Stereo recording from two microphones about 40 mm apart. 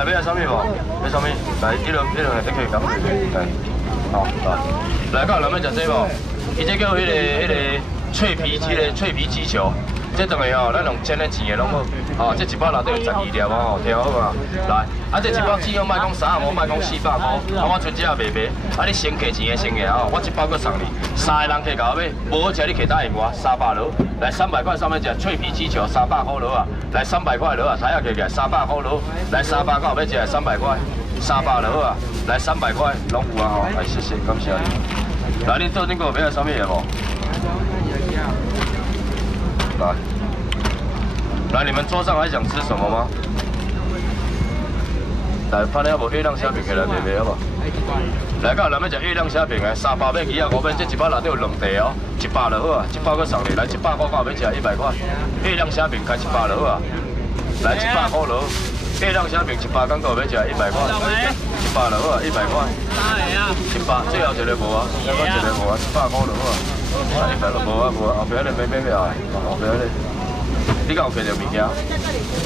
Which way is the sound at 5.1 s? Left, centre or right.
Centre.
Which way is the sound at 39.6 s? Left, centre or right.
Centre.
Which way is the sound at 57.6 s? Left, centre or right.
Centre.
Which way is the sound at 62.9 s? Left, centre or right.
Left.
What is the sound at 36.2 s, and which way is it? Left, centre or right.
Speech, centre.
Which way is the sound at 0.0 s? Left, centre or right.
Left.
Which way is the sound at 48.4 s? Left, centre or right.
Centre.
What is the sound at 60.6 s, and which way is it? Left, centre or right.
Speech, centre.